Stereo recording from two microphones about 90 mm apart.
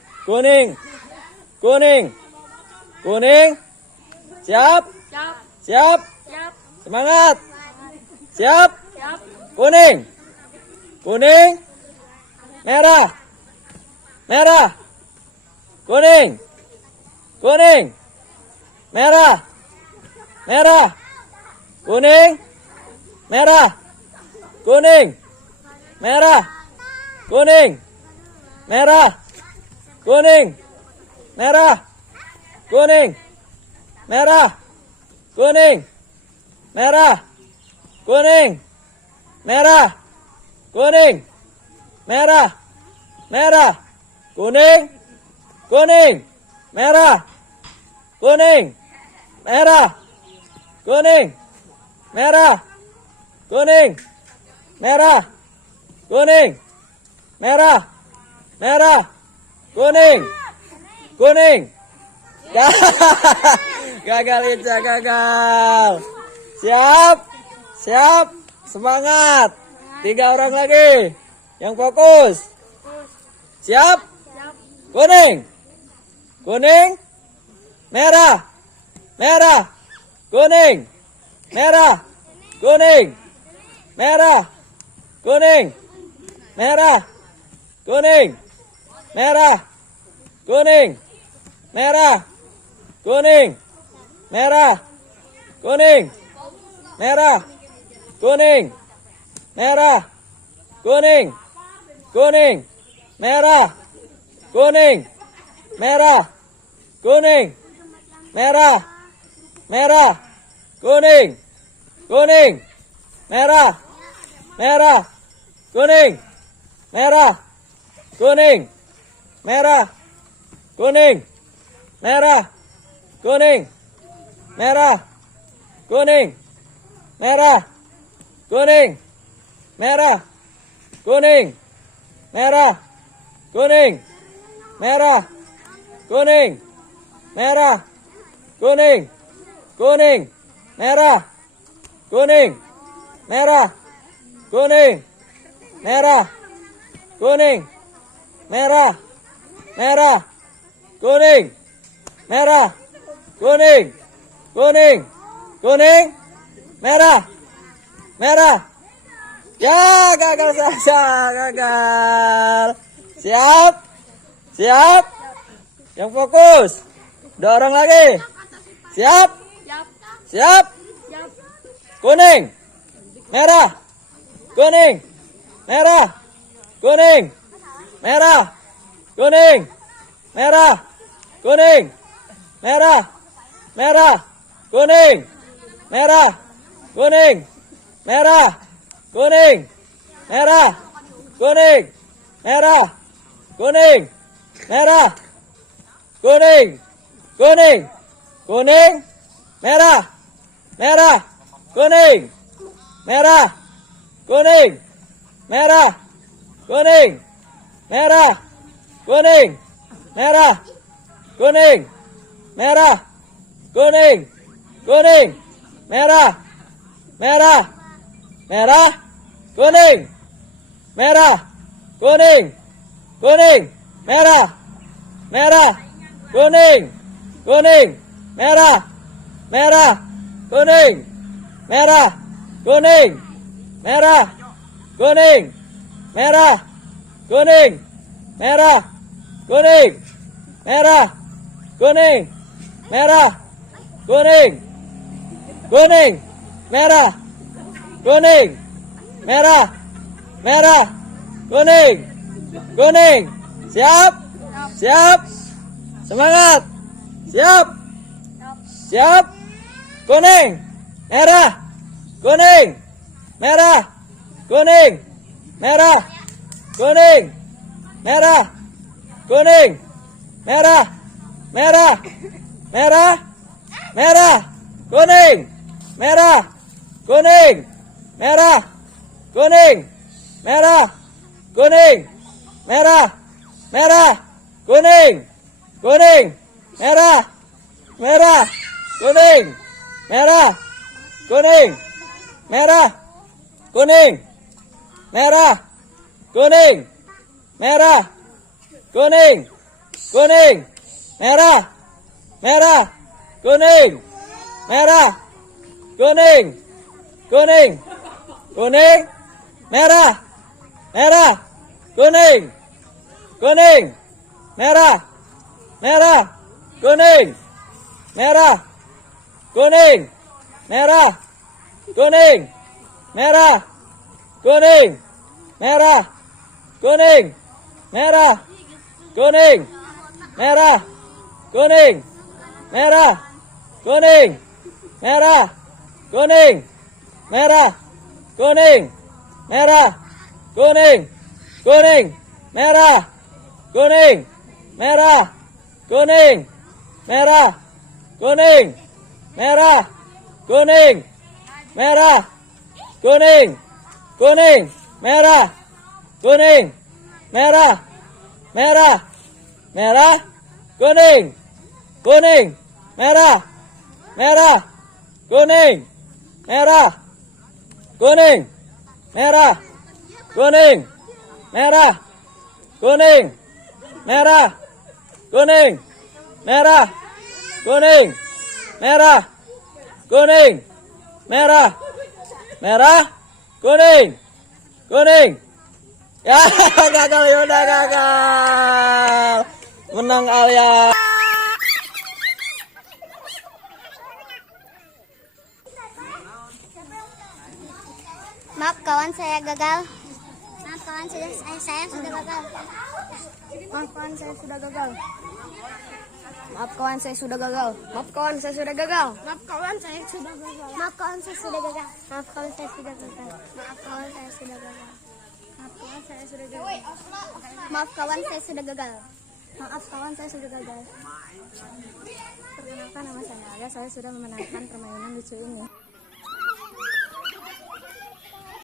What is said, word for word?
Kuning. Kuning. Kuning. Siap? Siap. Siap? Siap. Semangat. Siap? Siap. Kuning. Kuning. Merah. Merah. Kuning. Kuning. Merah. Merah. Kuning. Merah. Kuning. Merah. Kuning. Merah. Kuning. Merah. Kuning. Merah. Kuning. Merah. Kuning. Merah. Kuning. Merah. Merah. Kuning. Kuning. Merah. Kuning. Merah. Kuning. Merah. Kuning. Merah. Kuning. Merah. Merah. Kuning. Kuning. Gagal Ica, gagal. Siap? Siap? Semangat. Tiga orang lagi. Yang fokus. Siap? Kuning. Kuning. Merah. Merah. Kuning. Merah. Kuning. Merah. Kuning. Merah. Kuning. Merah. Kuning. Merah. Kuning. Merah. Kuning. Merah. Kuning. Merah. Kuning. Kuning. Merah. Kuning. Merah. Kuning. Merah. Merah. Kuning. Kuning. Merah. Merah. Kuning. Merah. Kuning. Merah. Kuning. Merah. Kuning. Merah. Kuning. Merah. Kuning. Merah. Kuning. Merah. Kuning. Merah. Kuning. Merah. Kuning. Kuning. Merah. Kuning. Merah. Kuning. Merah. Kuning. Merah. Merah. Kuning. Merah. Kuning. Kuning. Kuning. Merah. Merah. Ya, gagal saja, gagal. Siap? Siap? Yang fokus. Dua orang lagi. Siap? Siap? Kuning. Merah. Kuning. Merah. Kuning. Merah. Kuning. Merah. Kuning. Merah. Merah. Kuning. Merah. Kuning. Merah. Kuning. Merah. Kuning. Merah. Kuning. Merah. Kuning. Kuning. Kuning. Merah. Merah. Kuning. Merah. Kuning. Merah. Kuning. Merah. Kuning. Merah. Kuning. Merah. Kuning. kuning, merah, merah, merah, kuning, merah, kuning, kuning, merah, merah, kuning, kuning, merah, merah, kuning, merah, kuning, merah, kuning, merah, kuning, merah, kuning, merah, kuning, merah, kuning, kuning, merah, kuning, merah, merah, kuning, kuning. Siap? Siap? Semangat. Siap? Siap? Kuning, merah, kuning, merah, kuning, merah, kuning, merah, kuning, merah, merah, merah, merah, kuning, merah, kuning, merah, kuning, merah, kuning, merah, merah, kuning, kuning, merah, merah, kuning, merah, kuning, merah, kuning, merah, kuning, merah, kuning, kuning, merah, merah, kuning, merah, kuning, kuning, kuning, merah, merah, kuning, kuning, merah, merah, kuning, merah, kuning, merah, kuning, merah, kuning, merah, kuning, merah, kuning, merah, kuning, merah, kuning, merah, kuning, merah, kuning, merah, kuning, kuning, merah, kuning, merah, kuning, merah, kuning, merah, kuning, merah, kuning, kuning, merah, kuning, merah, merah, merah, kuning, kuning, merah, merah, kuning, merah, kuning, merah, kuning, merah, kuning, merah, kuning, merah, kuning, merah, kuning, merah, merah, kuning, kuning. Ya, gagal, Yuda gagal. Menang Alia. Maaf kawan, saya gagal. Maaf kawan, saya, saya sudah gagal. Maaf kawan, saya sudah gagal. Maaf kawan, saya sudah gagal. Maaf kawan, saya sudah gagal. Maaf kawan, saya sudah gagal. Maaf kawan, saya sudah gagal. Maaf kawan, saya sudah gagal. Maaf kawan, saya sudah gagal. Maaf kawan, saya sudah gagal. Maaf kawan, saya sudah gagal. Maaf kawan, saya sudah gagal. Perkenalkan nama saya Alia, saya sudah memenangkan permainan lucu ini.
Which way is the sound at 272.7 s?
50° right (ahead or behind).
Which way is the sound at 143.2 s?
50° right (ahead or behind).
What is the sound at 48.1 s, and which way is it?
A man's voice, 70° right (ahead or behind).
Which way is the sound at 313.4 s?
55° right (ahead or behind).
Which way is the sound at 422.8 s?
25° right (ahead or behind).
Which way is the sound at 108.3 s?
50° right (ahead or behind).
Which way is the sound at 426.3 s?
10° right (ahead or behind).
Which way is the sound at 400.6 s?
5° right (ahead or behind).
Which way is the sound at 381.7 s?
5° right (ahead or behind).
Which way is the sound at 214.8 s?
60° right (ahead or behind).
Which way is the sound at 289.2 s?
70° right (ahead or behind).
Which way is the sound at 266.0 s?
20° right (ahead or behind).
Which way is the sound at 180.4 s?
50° right (ahead or behind).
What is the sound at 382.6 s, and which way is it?
Speech, 65° right (ahead or behind).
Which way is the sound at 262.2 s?
55° right (ahead or behind).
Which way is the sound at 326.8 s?
65° right (ahead or behind).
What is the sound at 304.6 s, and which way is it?
A man's voice, 50° right (ahead or behind).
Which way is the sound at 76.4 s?
55° right (ahead or behind).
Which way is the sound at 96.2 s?
5° right (ahead or behind).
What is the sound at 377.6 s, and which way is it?
Speech, 70° right (ahead or behind).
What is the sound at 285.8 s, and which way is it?
Speech, 50° right (ahead or behind).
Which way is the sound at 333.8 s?
65° right (ahead or behind).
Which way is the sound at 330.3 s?
60° right (ahead or behind).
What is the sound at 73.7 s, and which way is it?
A man's voice, 45° right (ahead or behind).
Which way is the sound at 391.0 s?
30° right (ahead or behind).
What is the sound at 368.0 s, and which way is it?
Speech, 70° right (ahead or behind).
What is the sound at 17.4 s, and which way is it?
Speech, 75° right (ahead or behind).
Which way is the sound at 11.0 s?
55° right (ahead or behind).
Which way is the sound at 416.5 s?
20° right (ahead or behind).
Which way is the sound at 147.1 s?
50° right (ahead or behind).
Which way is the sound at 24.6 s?
85° right.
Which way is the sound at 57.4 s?
65° right (ahead or behind).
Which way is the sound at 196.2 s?
65° right (ahead or behind).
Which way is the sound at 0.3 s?
70° right (ahead or behind).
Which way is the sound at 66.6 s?
55° right (ahead or behind).